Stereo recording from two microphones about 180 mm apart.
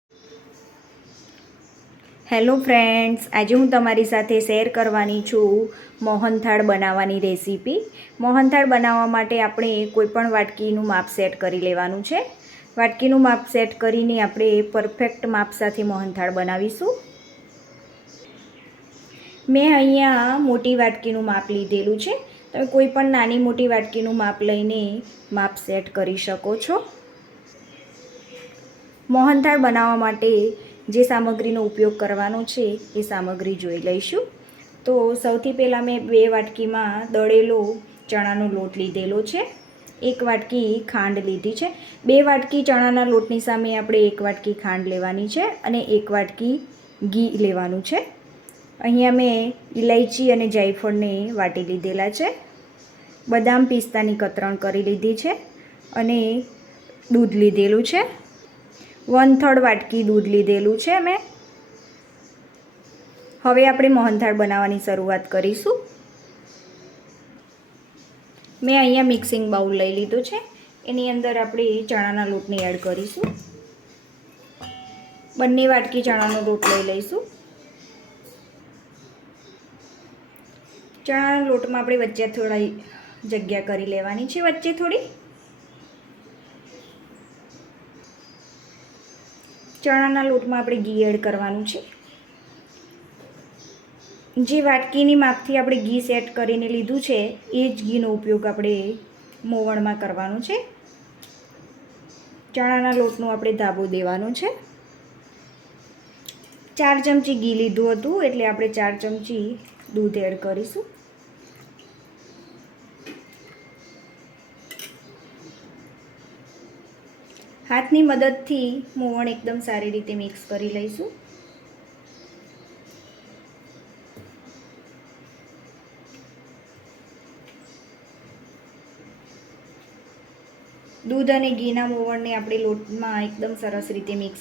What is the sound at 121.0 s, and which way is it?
Speech, 60° right (ahead or behind).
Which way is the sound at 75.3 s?
30° right (ahead or behind).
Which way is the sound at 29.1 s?
15° right (ahead or behind).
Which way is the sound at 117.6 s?
40° right (ahead or behind).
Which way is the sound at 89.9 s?
40° right (ahead or behind).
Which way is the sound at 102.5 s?
40° right (ahead or behind).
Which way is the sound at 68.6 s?
30° right (ahead or behind).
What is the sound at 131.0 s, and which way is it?
A woman's voice, 45° right (ahead or behind).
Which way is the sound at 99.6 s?
45° right (ahead or behind).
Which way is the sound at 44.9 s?
25° right (ahead or behind).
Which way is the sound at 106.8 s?
40° right (ahead or behind).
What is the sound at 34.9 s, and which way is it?
A woman's voice, 35° right (ahead or behind).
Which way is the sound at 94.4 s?
40° right (ahead or behind).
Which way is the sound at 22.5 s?
30° right (ahead or behind).